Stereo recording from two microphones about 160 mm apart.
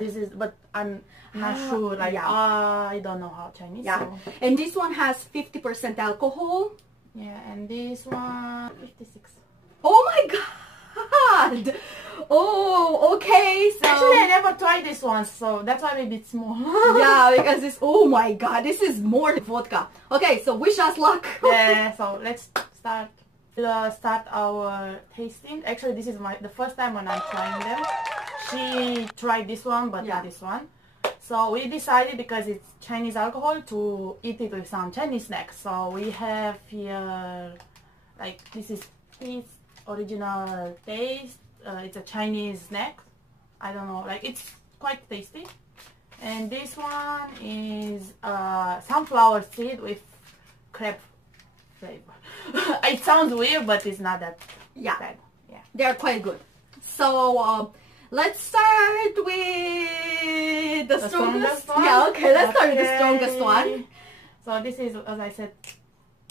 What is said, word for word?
This is, but I'm not ah, sure. Like, yeah. uh, I don't know how Chinese. Yeah, so. And this one has fifty percent alcohol. Yeah, and this one fifty-six. Oh my god! Oh, okay. So actually, I never tried this one, so that's why maybe it's more. Yeah, because this. Oh my god, this is more vodka. Okay, so wish us luck. Yeah. So let's start. We'll start our tasting. Actually, this is my the first time when I'm trying them. She tried this one, but yeah. not this one. So we decided, because it's Chinese alcohol, to eat it with some Chinese snacks. So we have here, like, this is its original taste. Uh, it's a Chinese snack. I don't know, like, it's quite tasty. And this one is uh, sunflower seed with crab flavor. It sounds weird, but it's not that yeah. bad. Yeah, they're quite good. So. Uh, Let's start with the, the strongest. strongest one. Yeah, okay, let's okay. start with the strongest one. So this is, as I said,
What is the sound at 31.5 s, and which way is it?
A man's voice, 15° left (ahead or behind).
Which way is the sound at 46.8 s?
10° left (ahead or behind).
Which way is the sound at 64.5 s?
15° left (ahead or behind).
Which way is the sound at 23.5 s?
15° left (ahead or behind).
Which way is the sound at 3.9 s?
5° right (ahead or behind).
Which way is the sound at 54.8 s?
10° right (ahead or behind).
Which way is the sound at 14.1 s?
20° left (ahead or behind).